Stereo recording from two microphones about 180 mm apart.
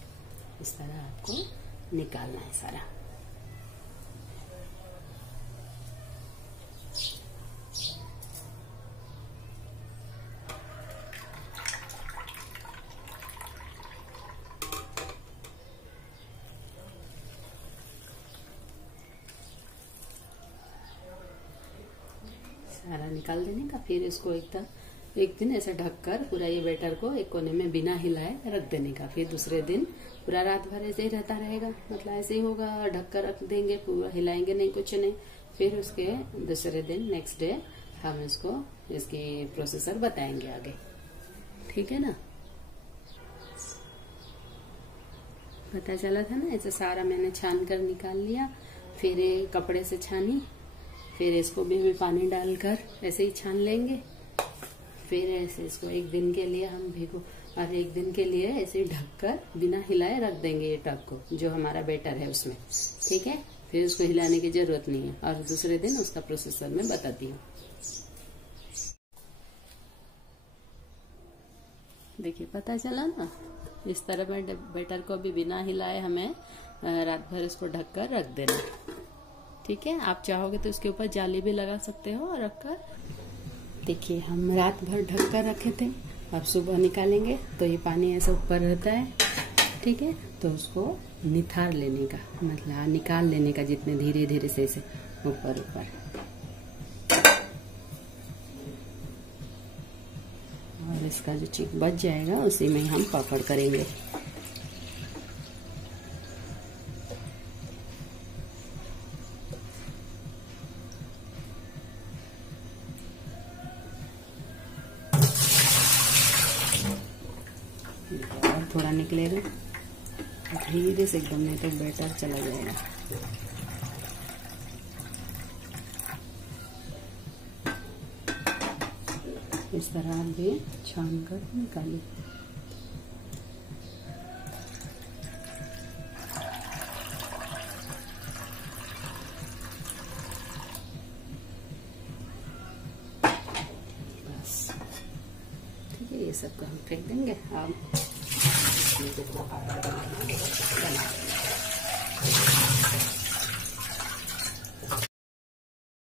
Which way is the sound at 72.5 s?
20° left (ahead or behind).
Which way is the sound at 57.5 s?
50° left (ahead or behind).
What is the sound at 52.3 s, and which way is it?
A woman's voice, 55° left (ahead or behind).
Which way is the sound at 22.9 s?
45° left (ahead or behind).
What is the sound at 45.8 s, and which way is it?
A woman's voice, 60° left (ahead or behind).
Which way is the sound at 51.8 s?
35° left (ahead or behind).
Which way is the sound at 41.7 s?
60° left (ahead or behind).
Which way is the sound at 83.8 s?
30° right (ahead or behind).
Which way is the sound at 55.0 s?
50° left (ahead or behind).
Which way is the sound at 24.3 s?
50° left (ahead or behind).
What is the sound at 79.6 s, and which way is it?
A woman's voice, 40° left (ahead or behind).